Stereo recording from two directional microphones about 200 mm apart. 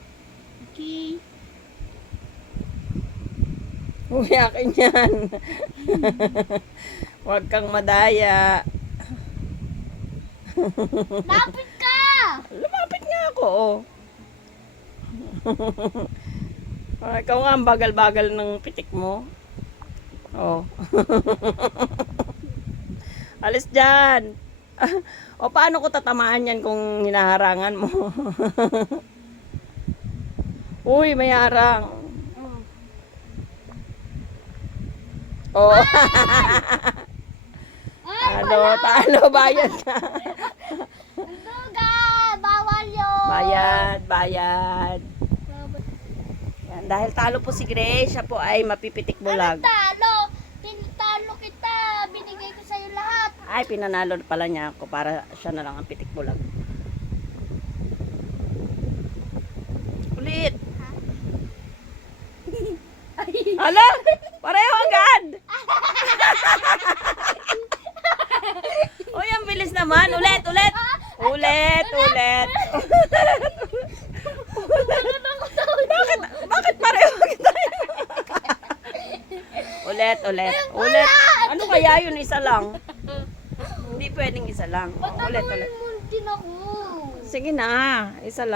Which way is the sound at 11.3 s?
25° right (ahead or behind).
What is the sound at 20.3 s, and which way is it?
Speech, 35° left (ahead or behind).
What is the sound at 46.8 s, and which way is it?
Speech, 10° left (ahead or behind).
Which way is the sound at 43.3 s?
10° left (ahead or behind).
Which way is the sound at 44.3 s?
15° left (ahead or behind).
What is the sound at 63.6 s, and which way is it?
A woman's voice, 10° left (ahead or behind).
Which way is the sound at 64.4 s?
10° left (ahead or behind).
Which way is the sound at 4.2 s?
25° left (ahead or behind).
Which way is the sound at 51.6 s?
30° right (ahead or behind).